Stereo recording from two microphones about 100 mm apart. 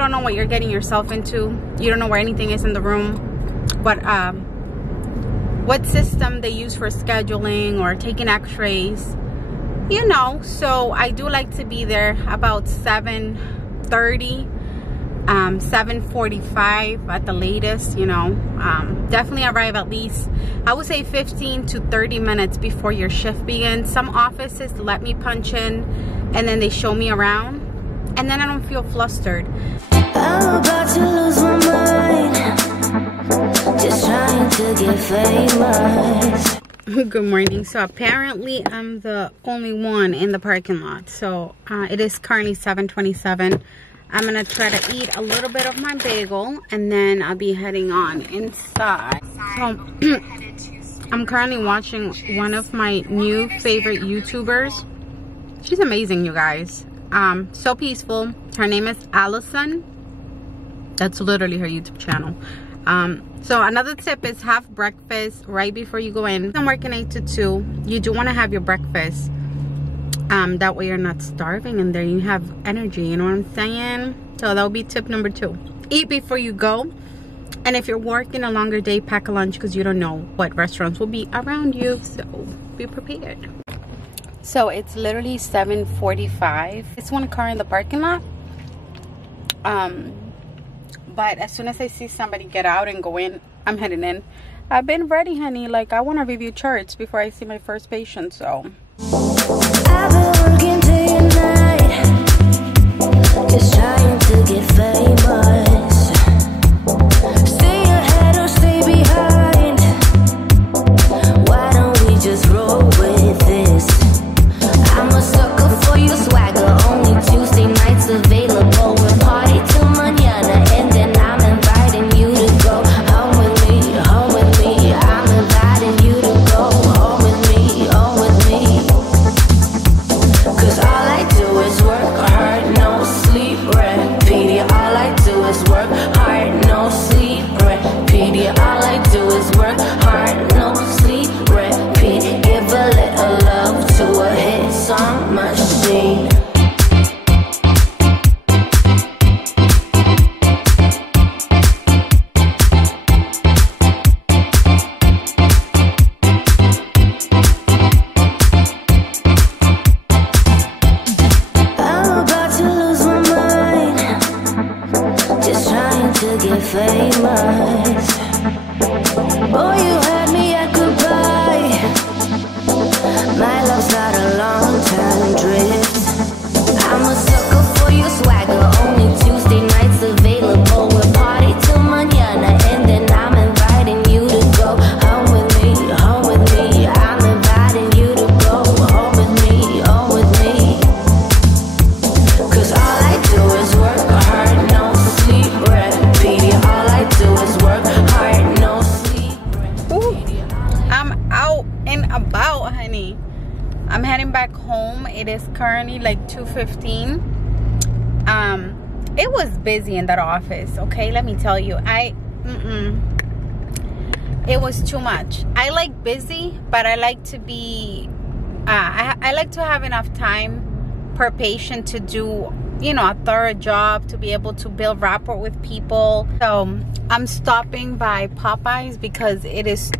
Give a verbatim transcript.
don't know what you're getting yourself into. You don't know where anything is in the room. But um, what system they use for scheduling or taking x-rays, you know. So I do like to be there about seven thirty, um, seven forty-five at the latest, you know. Um, definitely arrive at least, I would say fifteen to thirty minutes before your shift begins. Some offices let me punch in and then they show me around, and then I don't feel flustered. I'm about to lose my mind, just trying to get famous. Good morning. So apparently I'm the only one in the parking lot. So uh, it is currently seven twenty-seven. I'm gonna try to eat a little bit of my bagel and then I'll be heading on inside. So I'm currently watching one of my new favorite YouTubers. She's amazing, you guys. Um, so peaceful. Her name is Allison. That's literally her YouTube channel. Um, so another tip is have breakfast right before you go in. I'm working eight to two. You do want to have your breakfast. Um, that way you're not starving and then you have energy. You know what I'm saying? So that would be tip number two. Eat before you go. And if you're working a longer day, pack a lunch because you don't know what restaurants will be around you. So be prepared. So it's literally seven forty-five. It's one car in the parking lot. Um... But as soon as I see somebody get out and go in, I'm heading in. I've been ready, honey. Like, I want to review charts before I see my first patient, so. I've been working day and night, just trying to get famous. Stay ahead or stay behind. Why don't we just roll with this? I'm a sucker for your swagger. Only Tuesday nights available. We'll party till mañana. It is currently like two fifteen. Um, it was busy in that office. Okay, let me tell you, I, mm-mm, it was too much. I like busy, but I like to be, uh, I, I like to have enough time per patient to do, you know, a thorough job, to be able to build rapport with people. So I'm stopping by Popeyes because it is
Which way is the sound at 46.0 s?
15° left (ahead or behind).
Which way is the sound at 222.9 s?
10° right (ahead or behind).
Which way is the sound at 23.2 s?
15° left (ahead or behind).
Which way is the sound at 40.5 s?
5° left (ahead or behind).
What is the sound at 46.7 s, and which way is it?
A woman's voice, 15° right (ahead or behind).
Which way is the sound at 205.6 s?
15° right (ahead or behind).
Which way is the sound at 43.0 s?
15° right (ahead or behind).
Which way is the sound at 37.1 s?
15° right (ahead or behind).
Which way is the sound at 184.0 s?
Centre (ahead or behind).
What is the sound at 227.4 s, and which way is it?
Speech, 5° right (ahead or behind).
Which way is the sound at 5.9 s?
10° left (ahead or behind).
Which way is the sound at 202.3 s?
Centre (ahead or behind).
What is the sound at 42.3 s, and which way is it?
Music, centre (ahead or behind).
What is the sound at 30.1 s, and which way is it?
Music, centre (ahead or behind).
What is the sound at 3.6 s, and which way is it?
Speech, 15° left (ahead or behind).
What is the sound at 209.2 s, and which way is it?
Speech, 15° right (ahead or behind).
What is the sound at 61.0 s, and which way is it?
A woman's voice, 10° left (ahead or behind).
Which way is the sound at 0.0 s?
15° left (ahead or behind).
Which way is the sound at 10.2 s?
15° left (ahead or behind).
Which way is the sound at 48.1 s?
15° left (ahead or behind).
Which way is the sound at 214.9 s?
20° right (ahead or behind).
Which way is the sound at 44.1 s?
20° left (ahead or behind).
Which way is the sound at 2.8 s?
10° right (ahead or behind).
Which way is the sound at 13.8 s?
15° left (ahead or behind).